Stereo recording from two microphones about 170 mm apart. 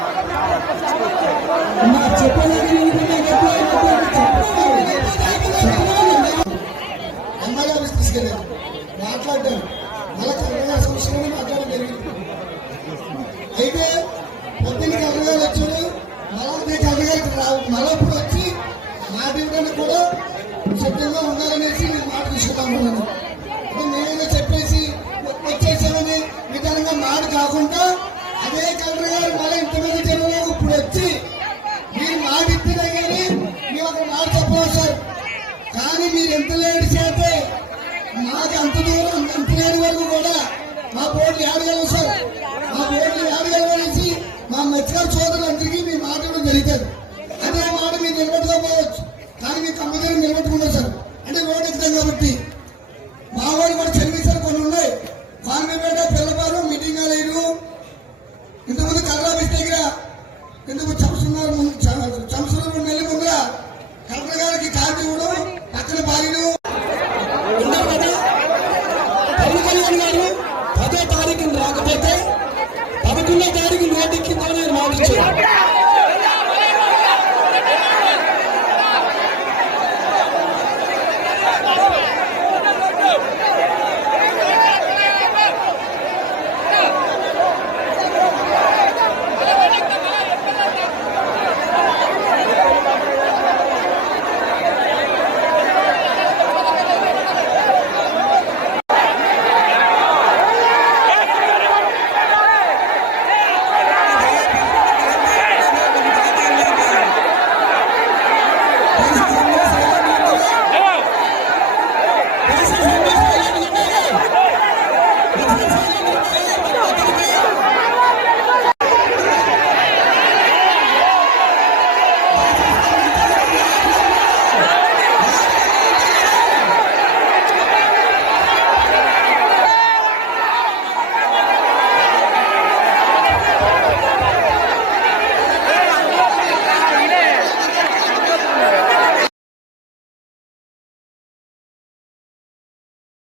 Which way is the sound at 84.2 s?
50° right (ahead or behind).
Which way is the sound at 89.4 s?
45° right (ahead or behind).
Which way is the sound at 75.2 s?
55° right (ahead or behind).